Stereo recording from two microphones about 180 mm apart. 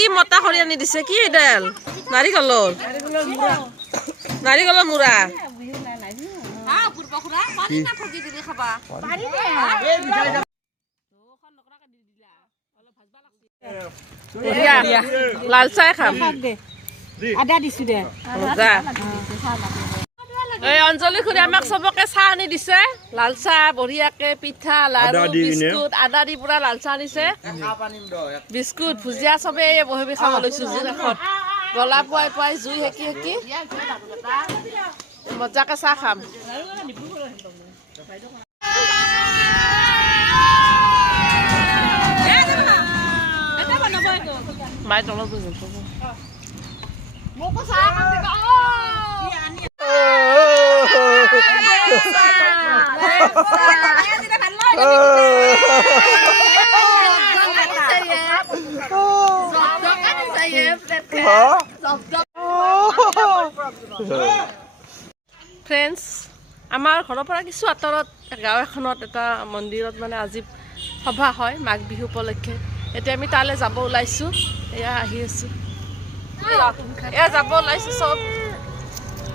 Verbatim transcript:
কি মতা কৰি আনি দিছে কি এডাল নাৰিকলৰ নাৰিকলৰ মুৰা হা পুৰবা খুৰা পানী না খজি দিলি খাবা পানী দে এই মিঠাই দোখান নকৰাকে দি দিলা অলপ ভাজবা লাগছি দিয়া লাল চাহ খাম আদা দিছো দে যা এই অঞ্জলি খুৰী আমাক সবকে চাহ আনি দিছে লাল চাহ বঢ়িয়াকে পিঠা লাৰু বিস্কুট আদা দি পুৰা লাল চাহ দিছে বিস্কুট ভুজিয়া সবে বহি খাব লৈছো জুইখত গলা পুৱাই পুৱাই জুই হেকি হেকি মজাকে চাহ খাম মাই তলত বুজিম মোকো চাহ খাম দিবা ফ্ৰেণ্ডছ আমাৰ ঘৰৰ পৰা কিছু আঁতৰত গাঁও এখনত এটা মন্দিৰত মানে আজি সভা হয় মাঘ বিহু উপলক্ষে এতিয়া আমি তালৈ যাব ওলাইছোঁ এয়া আহি আছোঁ এয়া যাব ওলাইছোঁ চব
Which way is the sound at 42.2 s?
65° left (ahead or behind).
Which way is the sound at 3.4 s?
50° left (ahead or behind).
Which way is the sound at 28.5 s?
10° right (ahead or behind).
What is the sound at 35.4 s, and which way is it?
Speech, 20° right (ahead or behind).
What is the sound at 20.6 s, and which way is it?
Speech, centre (ahead or behind).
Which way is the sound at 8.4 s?
5° right (ahead or behind).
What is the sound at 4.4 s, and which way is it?
Speech, 5° left (ahead or behind).